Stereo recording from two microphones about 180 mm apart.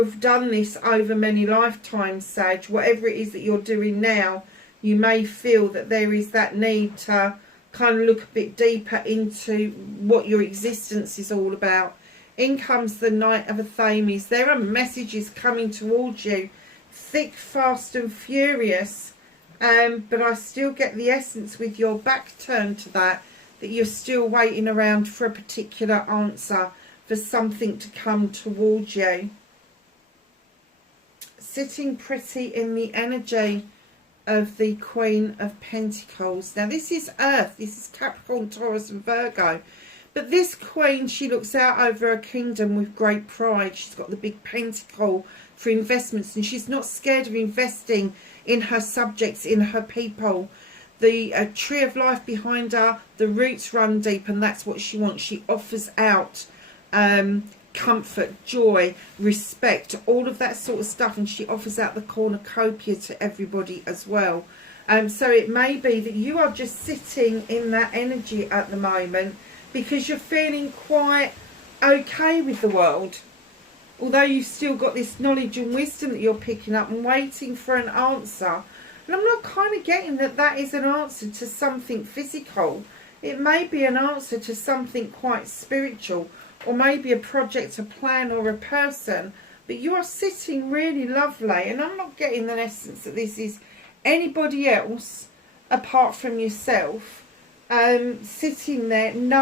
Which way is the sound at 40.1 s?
60° right (ahead or behind).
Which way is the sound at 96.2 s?
55° right (ahead or behind).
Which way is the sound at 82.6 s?
55° right (ahead or behind).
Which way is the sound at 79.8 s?
55° right (ahead or behind).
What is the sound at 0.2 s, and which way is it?
Speech, 55° right (ahead or behind).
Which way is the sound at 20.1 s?
55° right (ahead or behind).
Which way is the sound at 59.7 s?
60° right (ahead or behind).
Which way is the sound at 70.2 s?
60° right (ahead or behind).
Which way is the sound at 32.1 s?
60° right (ahead or behind).